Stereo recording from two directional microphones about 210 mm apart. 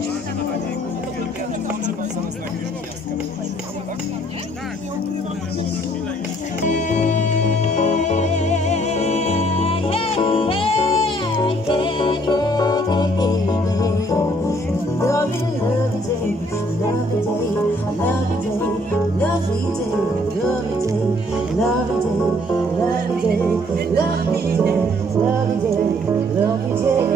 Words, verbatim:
Lovely day, lovely day, lovely day, lovely day.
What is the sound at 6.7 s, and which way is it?
Music, 35° left (ahead or behind).